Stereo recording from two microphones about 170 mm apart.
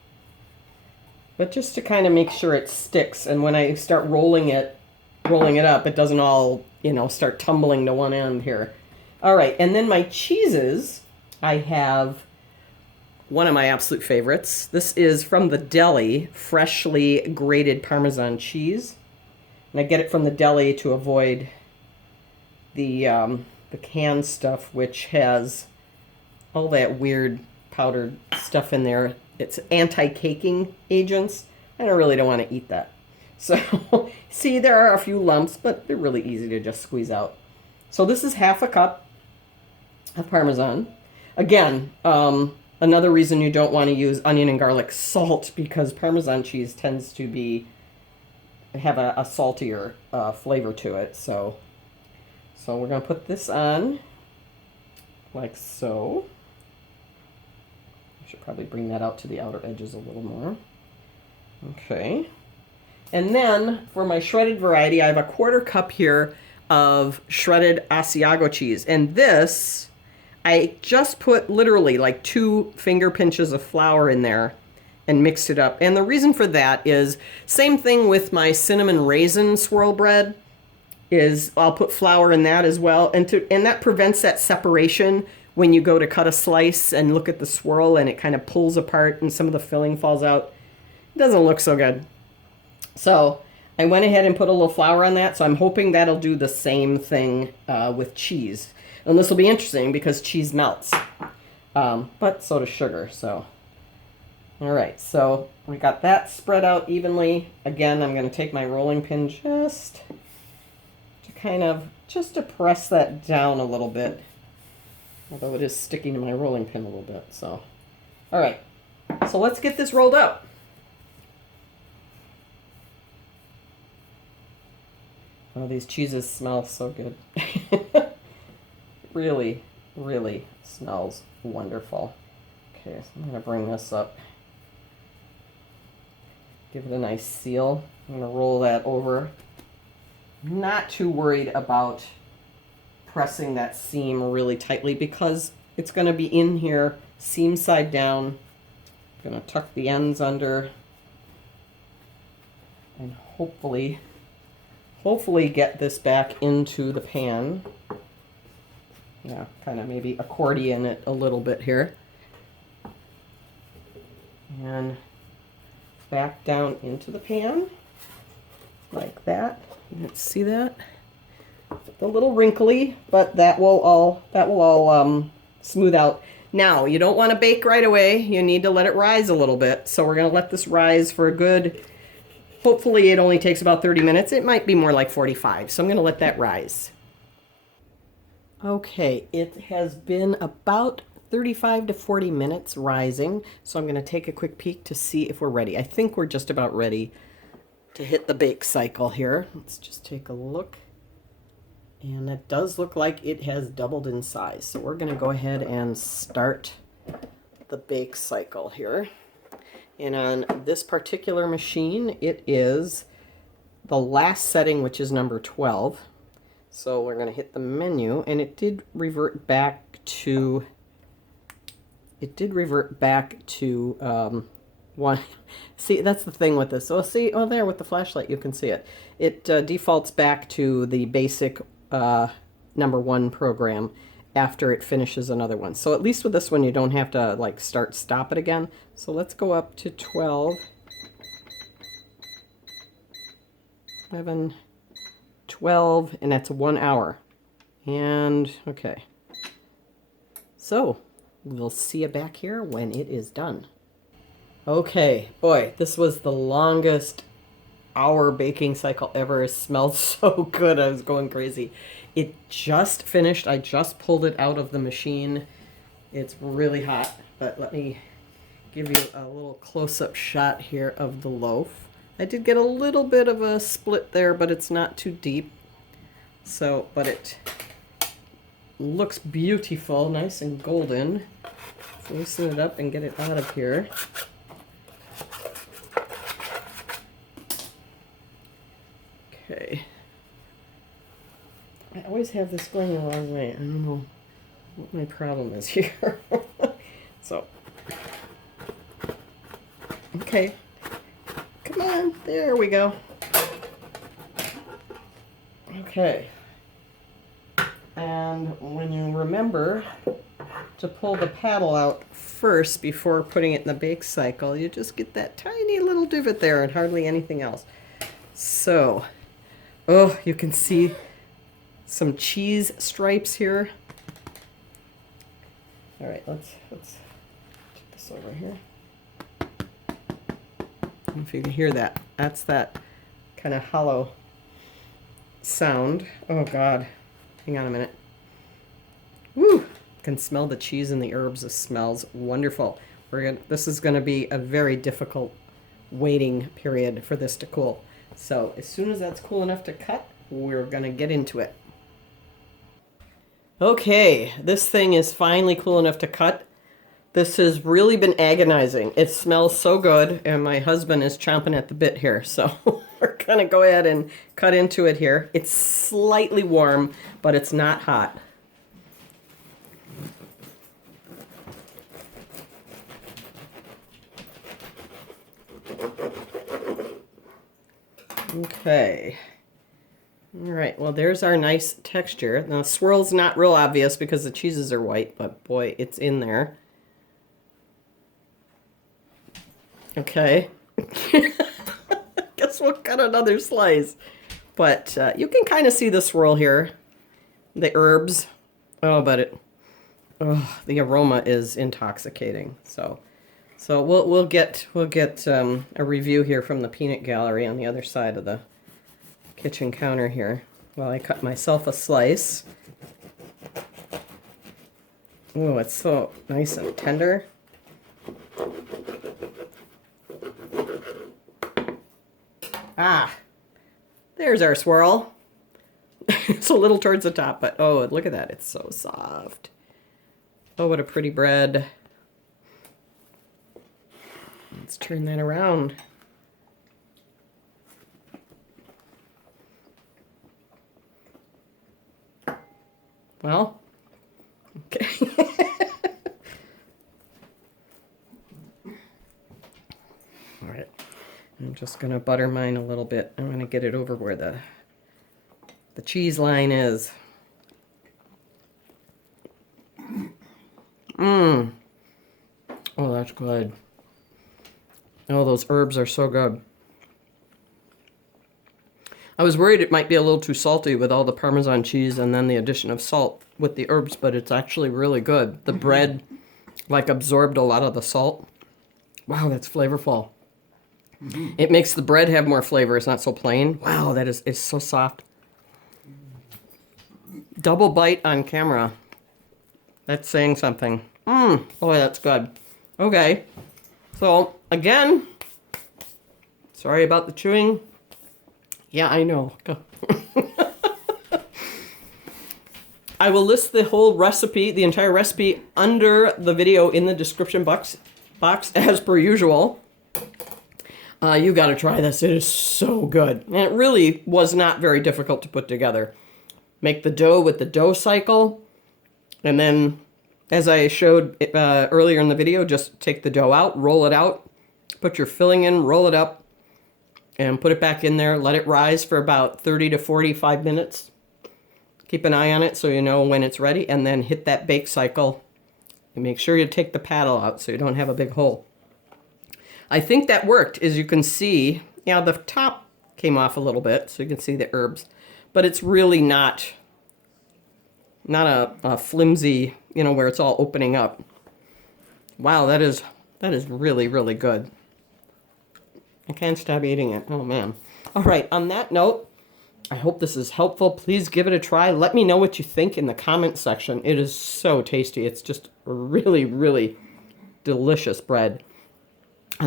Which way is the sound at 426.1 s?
55° left (ahead or behind).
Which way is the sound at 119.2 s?
35° left (ahead or behind).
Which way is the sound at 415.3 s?
60° left (ahead or behind).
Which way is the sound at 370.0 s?
10° left (ahead or behind).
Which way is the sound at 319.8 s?
55° left (ahead or behind).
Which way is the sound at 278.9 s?
70° left (ahead or behind).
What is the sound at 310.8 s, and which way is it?
Speech, 30° left (ahead or behind).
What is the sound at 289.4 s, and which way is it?
Speech, 70° left (ahead or behind).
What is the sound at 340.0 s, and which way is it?
Speech, 70° left (ahead or behind).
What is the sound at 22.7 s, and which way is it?
Speech, 45° left (ahead or behind).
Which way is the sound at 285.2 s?
5° left (ahead or behind).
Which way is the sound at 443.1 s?
70° left (ahead or behind).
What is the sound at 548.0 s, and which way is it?
Speech, 55° left (ahead or behind).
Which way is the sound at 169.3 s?
15° left (ahead or behind).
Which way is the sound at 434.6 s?
60° left (ahead or behind).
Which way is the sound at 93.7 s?
45° left (ahead or behind).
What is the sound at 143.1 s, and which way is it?
Speech, 20° left (ahead or behind).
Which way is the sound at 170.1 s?
65° left (ahead or behind).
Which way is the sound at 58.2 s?
35° left (ahead or behind).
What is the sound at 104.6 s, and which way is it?
Speech, 35° left (ahead or behind).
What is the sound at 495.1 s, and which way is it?
Finger snapping, 30° left (ahead or behind).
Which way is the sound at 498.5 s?
50° left (ahead or behind).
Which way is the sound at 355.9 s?
40° left (ahead or behind).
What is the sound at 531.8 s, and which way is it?
Speech, 45° left (ahead or behind).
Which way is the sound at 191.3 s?
45° left (ahead or behind).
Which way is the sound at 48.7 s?
40° left (ahead or behind).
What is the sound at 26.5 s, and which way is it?
Speech, 50° left (ahead or behind).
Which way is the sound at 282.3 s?
55° left (ahead or behind).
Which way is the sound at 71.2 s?
60° left (ahead or behind).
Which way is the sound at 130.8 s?
20° left (ahead or behind).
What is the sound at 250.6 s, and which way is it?
Speech, 35° left (ahead or behind).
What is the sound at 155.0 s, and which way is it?
Speech, 45° left (ahead or behind).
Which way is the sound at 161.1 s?
65° left (ahead or behind).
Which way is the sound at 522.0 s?
45° left (ahead or behind).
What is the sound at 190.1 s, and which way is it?
Speech, 30° left (ahead or behind).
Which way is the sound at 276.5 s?
65° left (ahead or behind).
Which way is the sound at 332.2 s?
70° left (ahead or behind).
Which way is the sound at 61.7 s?
40° left (ahead or behind).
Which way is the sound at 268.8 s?
65° left (ahead or behind).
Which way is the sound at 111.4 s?
35° left (ahead or behind).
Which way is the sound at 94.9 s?
40° left (ahead or behind).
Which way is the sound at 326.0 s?
50° left (ahead or behind).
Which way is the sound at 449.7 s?
55° left (ahead or behind).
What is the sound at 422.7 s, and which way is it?
Cutlery, 65° left (ahead or behind).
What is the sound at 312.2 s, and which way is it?
Speech, 70° left (ahead or behind).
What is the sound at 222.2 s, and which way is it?
Speech, 35° left (ahead or behind).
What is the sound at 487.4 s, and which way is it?
Speech, 60° left (ahead or behind).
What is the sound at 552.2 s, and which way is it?
Speech, 55° left (ahead or behind).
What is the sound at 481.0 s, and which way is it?
Speech, 65° left (ahead or behind).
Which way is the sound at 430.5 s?
55° left (ahead or behind).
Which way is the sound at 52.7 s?
35° left (ahead or behind).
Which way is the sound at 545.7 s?
45° left (ahead or behind).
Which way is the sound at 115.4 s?
45° left (ahead or behind).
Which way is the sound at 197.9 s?
60° left (ahead or behind).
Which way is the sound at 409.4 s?
55° left (ahead or behind).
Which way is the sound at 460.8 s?
65° left (ahead or behind).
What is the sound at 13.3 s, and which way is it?
Speech, 70° left (ahead or behind).